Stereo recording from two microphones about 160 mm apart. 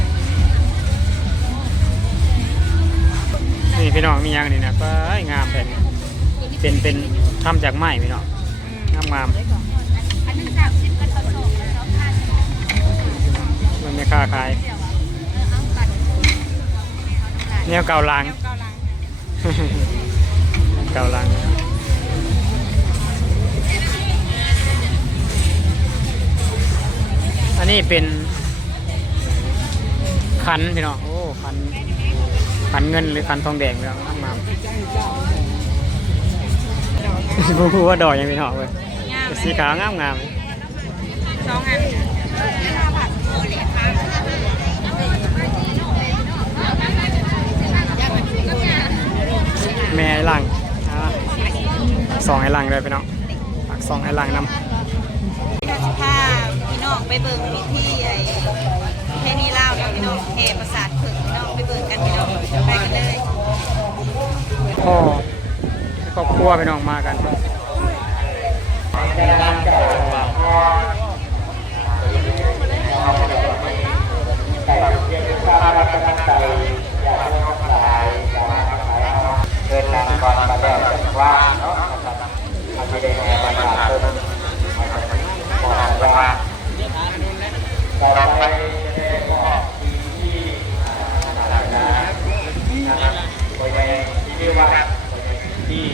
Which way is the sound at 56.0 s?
15° left (ahead or behind).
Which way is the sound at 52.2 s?
10° right (ahead or behind).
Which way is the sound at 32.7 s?
10° left (ahead or behind).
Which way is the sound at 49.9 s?
5° left (ahead or behind).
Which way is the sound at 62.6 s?
20° left (ahead or behind).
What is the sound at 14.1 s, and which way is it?
Speech, centre (ahead or behind).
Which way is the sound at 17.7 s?
5° right (ahead or behind).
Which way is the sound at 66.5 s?
Centre (ahead or behind).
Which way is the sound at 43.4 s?
75° left (ahead or behind).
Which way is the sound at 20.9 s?
Centre (ahead or behind).